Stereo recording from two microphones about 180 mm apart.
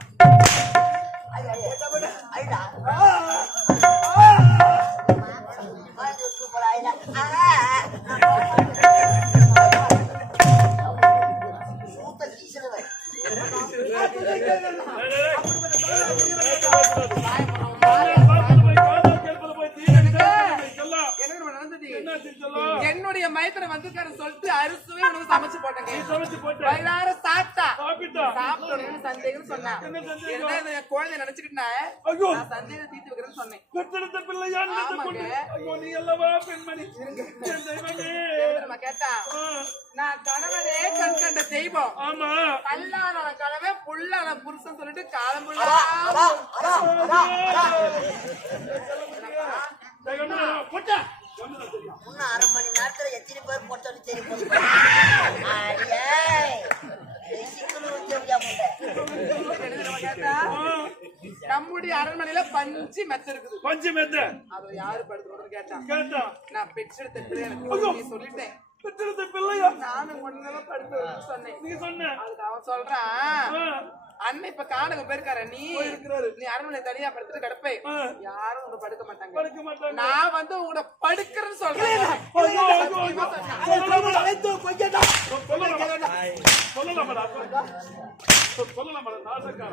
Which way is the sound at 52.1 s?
5° left (ahead or behind).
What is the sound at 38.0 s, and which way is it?
A woman's voice, 5° right (ahead or behind).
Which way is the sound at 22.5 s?
5° right (ahead or behind).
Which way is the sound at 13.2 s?
70° left (ahead or behind).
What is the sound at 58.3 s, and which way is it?
Speech, centre (ahead or behind).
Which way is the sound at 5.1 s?
Centre (ahead or behind).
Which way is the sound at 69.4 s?
10° right (ahead or behind).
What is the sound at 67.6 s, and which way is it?
A man's voice, 10° right (ahead or behind).